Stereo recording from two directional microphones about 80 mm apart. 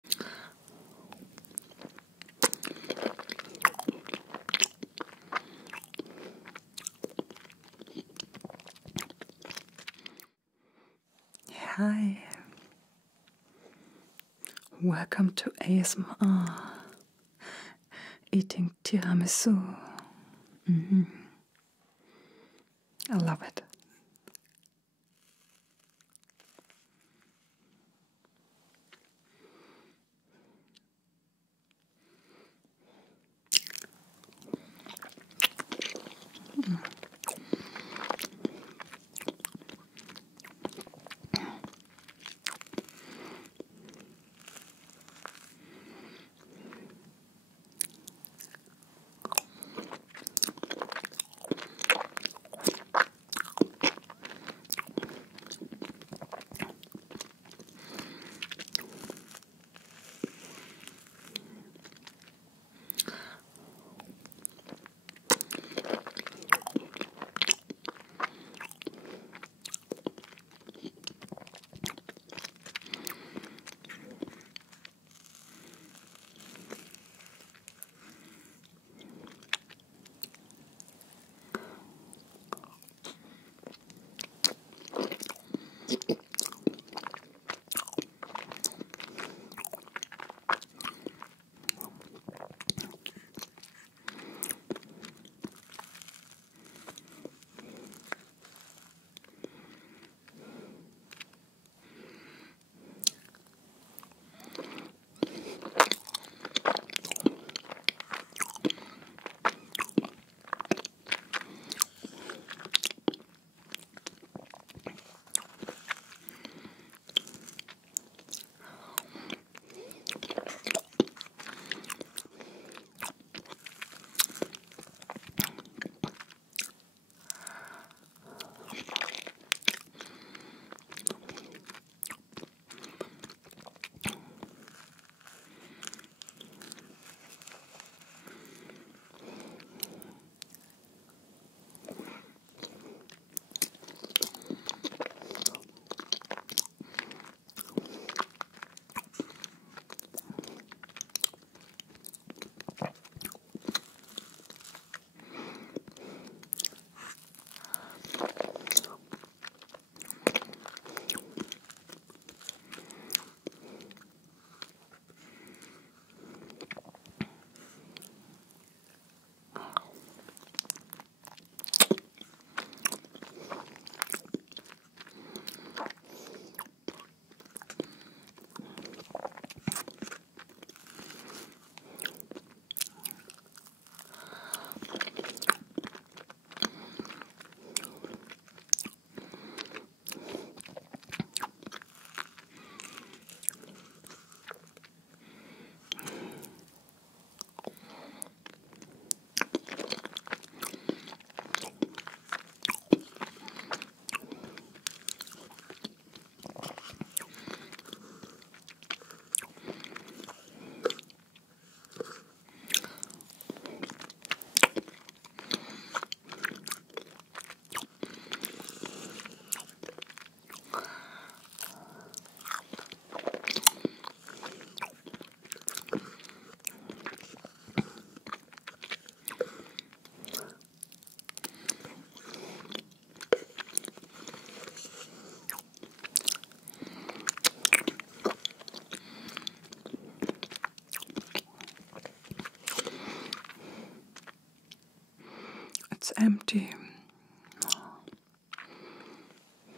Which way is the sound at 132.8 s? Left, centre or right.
Centre.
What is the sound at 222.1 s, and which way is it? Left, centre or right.
Biting, centre.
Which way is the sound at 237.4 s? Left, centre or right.
Centre.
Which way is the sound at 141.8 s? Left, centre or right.
Left.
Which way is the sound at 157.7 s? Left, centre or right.
Left.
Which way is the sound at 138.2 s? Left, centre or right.
Centre.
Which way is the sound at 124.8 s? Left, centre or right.
Centre.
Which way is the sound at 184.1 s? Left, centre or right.
Right.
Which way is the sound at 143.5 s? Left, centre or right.
Left.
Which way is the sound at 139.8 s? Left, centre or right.
Right.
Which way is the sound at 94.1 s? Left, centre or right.
Left.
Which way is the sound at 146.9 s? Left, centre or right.
Left.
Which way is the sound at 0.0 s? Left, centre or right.
Centre.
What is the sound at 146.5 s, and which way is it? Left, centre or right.
Biting, left.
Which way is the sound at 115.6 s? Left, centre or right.
Centre.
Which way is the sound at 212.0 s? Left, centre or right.
Centre.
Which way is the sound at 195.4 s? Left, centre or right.
Centre.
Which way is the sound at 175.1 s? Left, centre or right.
Right.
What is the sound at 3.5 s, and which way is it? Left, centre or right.
Crunch, centre.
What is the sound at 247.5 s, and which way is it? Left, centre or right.
Biting, centre.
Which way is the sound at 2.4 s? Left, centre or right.
Right.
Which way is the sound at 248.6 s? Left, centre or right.
Centre.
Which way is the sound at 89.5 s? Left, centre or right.
Left.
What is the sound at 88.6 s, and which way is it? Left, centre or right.
Crunch, left.